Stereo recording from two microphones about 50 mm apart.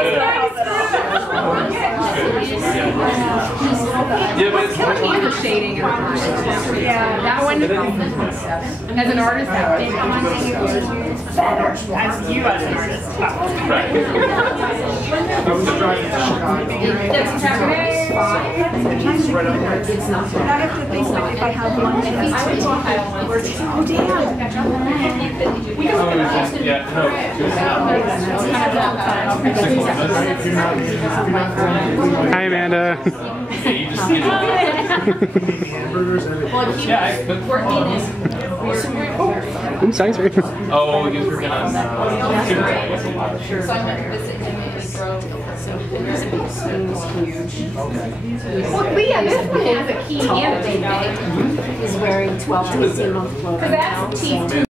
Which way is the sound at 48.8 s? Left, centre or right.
Centre.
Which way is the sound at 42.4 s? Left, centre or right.
Centre.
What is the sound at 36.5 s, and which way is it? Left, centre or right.
Speech, left.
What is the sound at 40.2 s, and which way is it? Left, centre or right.
A man's voice, centre.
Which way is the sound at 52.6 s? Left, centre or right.
Left.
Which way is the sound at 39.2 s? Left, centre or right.
Centre.